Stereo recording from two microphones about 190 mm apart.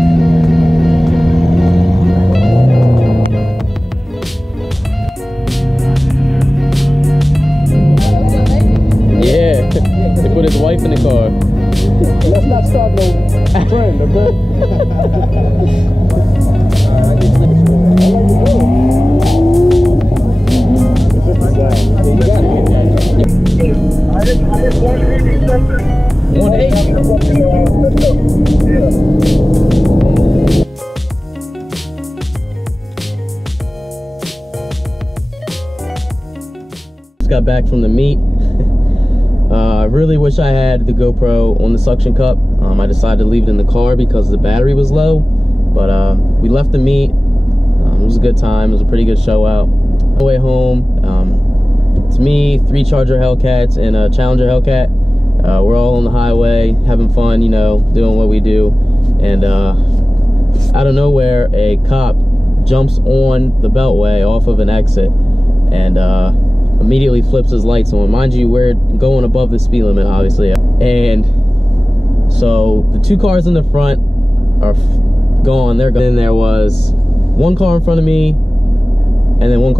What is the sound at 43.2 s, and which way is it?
Speech, centre (ahead or behind).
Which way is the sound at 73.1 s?
Centre (ahead or behind).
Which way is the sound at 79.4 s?
Centre (ahead or behind).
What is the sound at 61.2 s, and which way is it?
Speech, 30° right (ahead or behind).